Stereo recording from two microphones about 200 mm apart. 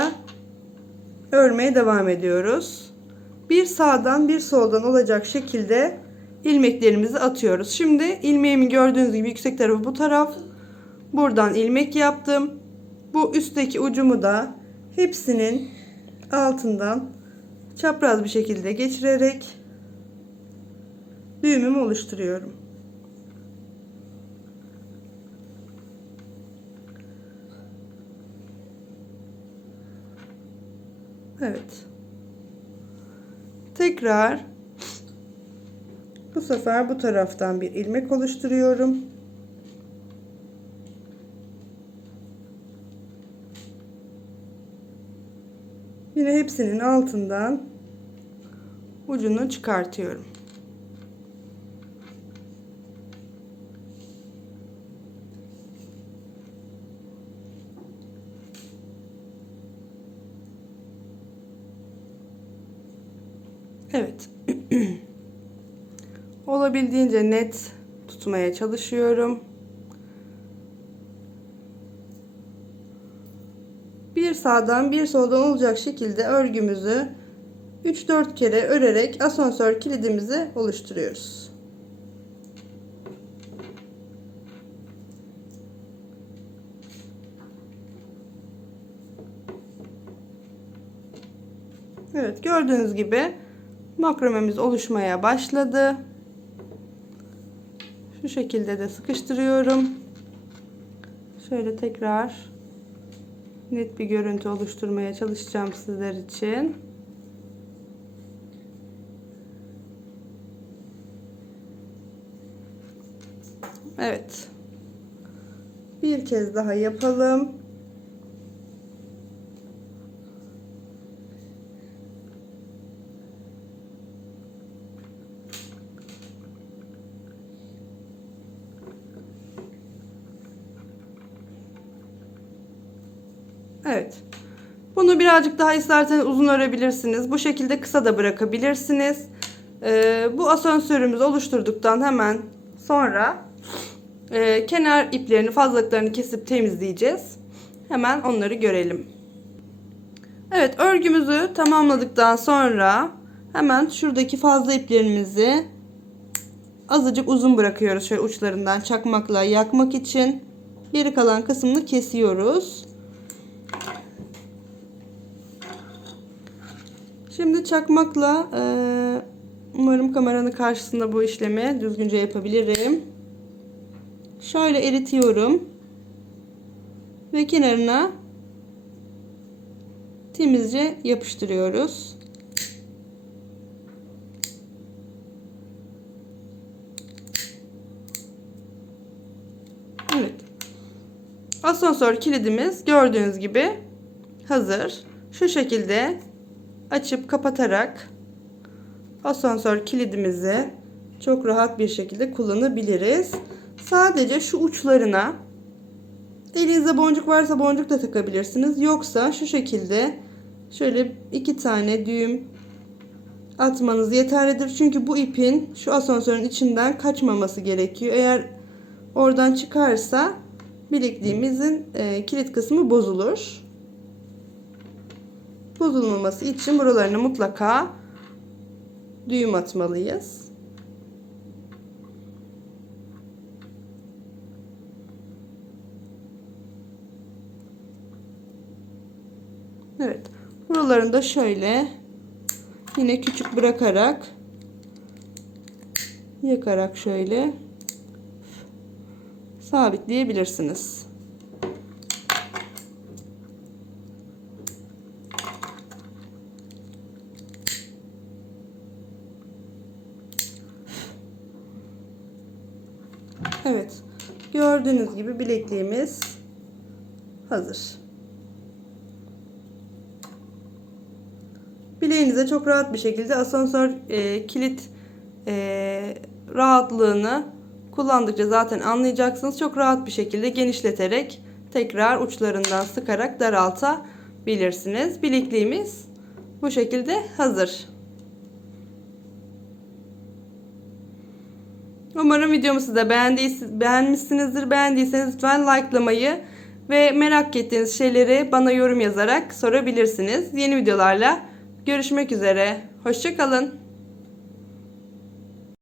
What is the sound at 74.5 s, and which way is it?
Speech, 15° right (ahead or behind).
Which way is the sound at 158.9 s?
30° right (ahead or behind).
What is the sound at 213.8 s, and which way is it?
A woman's voice, 25° right (ahead or behind).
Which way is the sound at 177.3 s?
30° right (ahead or behind).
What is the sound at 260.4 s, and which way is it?
Scissors, 5° right (ahead or behind).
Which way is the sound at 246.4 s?
30° right (ahead or behind).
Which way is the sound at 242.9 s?
30° right (ahead or behind).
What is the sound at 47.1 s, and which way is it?
Speech, 10° right (ahead or behind).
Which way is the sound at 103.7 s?
5° right (ahead or behind).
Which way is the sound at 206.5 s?
15° right (ahead or behind).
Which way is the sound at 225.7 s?
20° right (ahead or behind).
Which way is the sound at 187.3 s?
5° right (ahead or behind).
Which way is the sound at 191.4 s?
Centre (ahead or behind).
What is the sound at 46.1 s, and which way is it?
A woman's voice, 10° right (ahead or behind).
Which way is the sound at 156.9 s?
30° right (ahead or behind).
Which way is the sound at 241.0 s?
20° right (ahead or behind).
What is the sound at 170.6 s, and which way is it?
Speech, centre (ahead or behind).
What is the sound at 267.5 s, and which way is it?
Speech, 15° right (ahead or behind).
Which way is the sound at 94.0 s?
Centre (ahead or behind).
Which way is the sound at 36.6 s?
15° right (ahead or behind).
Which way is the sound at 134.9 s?
Centre (ahead or behind).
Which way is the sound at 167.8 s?
30° right (ahead or behind).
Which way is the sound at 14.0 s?
15° right (ahead or behind).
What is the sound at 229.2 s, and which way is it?
A woman's voice, 25° right (ahead or behind).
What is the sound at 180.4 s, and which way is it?
A woman's voice, 30° right (ahead or behind).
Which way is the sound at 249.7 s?
30° right (ahead or behind).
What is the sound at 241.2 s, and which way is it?
Speech, 35° right (ahead or behind).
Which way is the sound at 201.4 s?
25° right (ahead or behind).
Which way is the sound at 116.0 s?
15° right (ahead or behind).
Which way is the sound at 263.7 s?
25° right (ahead or behind).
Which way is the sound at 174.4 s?
30° right (ahead or behind).